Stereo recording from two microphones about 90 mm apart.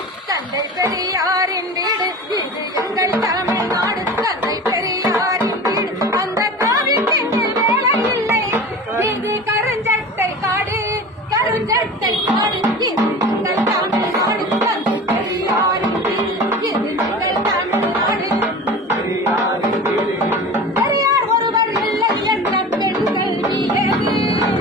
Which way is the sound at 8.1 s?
25° right (ahead or behind).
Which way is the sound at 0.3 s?
40° right (ahead or behind).